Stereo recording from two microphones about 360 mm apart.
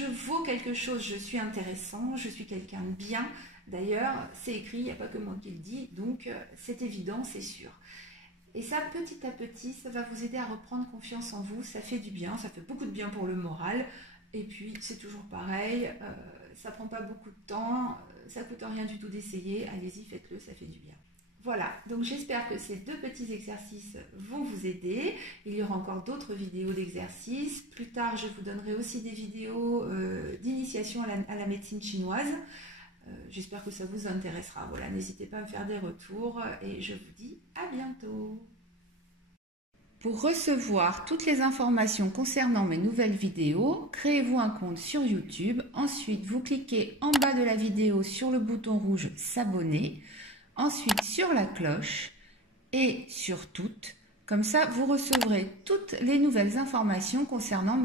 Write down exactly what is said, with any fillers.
Je vaux quelque chose, je suis intéressant, je suis quelqu'un de bien. D'ailleurs, c'est écrit, il n'y a pas que moi qui le dis, donc c'est évident, c'est sûr. Et ça, petit à petit, ça va vous aider à reprendre confiance en vous. Ça fait du bien, ça fait beaucoup de bien pour le moral. Et puis, c'est toujours pareil, euh, ça ne prend pas beaucoup de temps, ça ne coûte rien du tout d'essayer. Allez-y, faites-le, ça fait du bien. Voilà, donc j'espère que ces deux petits exercices vont vous aider. Il y aura encore d'autres vidéos d'exercices. Plus tard, je vous donnerai aussi des vidéos euh, d'initiation à la, à la médecine chinoise. Euh, j'espère que ça vous intéressera. Voilà, n'hésitez pas à me faire des retours et je vous dis à bientôt. Pour recevoir toutes les informations concernant mes nouvelles vidéos, créez-vous un compte sur YouTube. Ensuite, vous cliquez en bas de la vidéo sur le bouton rouge « S'abonner ». Ensuite sur la cloche et sur toutes, comme ça vous recevrez toutes les nouvelles informations concernant ma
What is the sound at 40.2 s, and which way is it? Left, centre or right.
Speech, centre.